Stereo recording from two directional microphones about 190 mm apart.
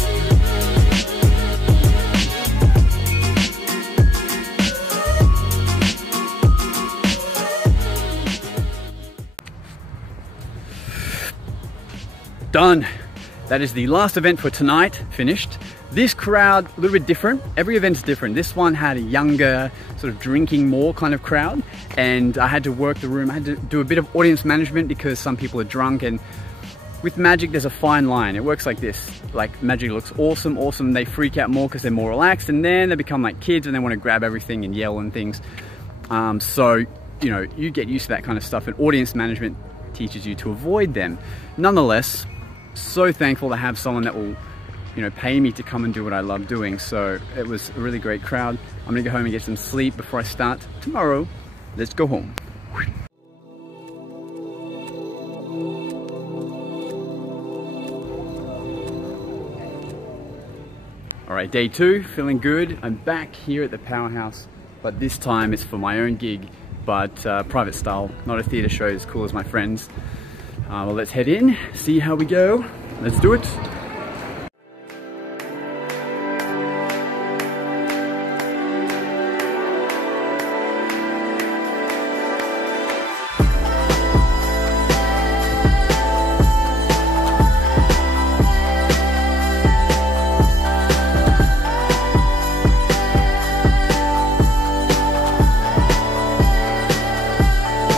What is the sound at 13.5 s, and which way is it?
Speech, centre (ahead or behind).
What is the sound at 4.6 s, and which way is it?
Music, centre (ahead or behind).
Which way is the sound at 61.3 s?
5° left (ahead or behind).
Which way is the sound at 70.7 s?
5° left (ahead or behind).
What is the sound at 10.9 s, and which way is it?
Owl, centre (ahead or behind).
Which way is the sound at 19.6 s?
Centre (ahead or behind).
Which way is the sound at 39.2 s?
Centre (ahead or behind).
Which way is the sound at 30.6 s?
30° left (ahead or behind).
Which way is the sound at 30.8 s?
5° left (ahead or behind).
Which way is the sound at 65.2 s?
5° left (ahead or behind).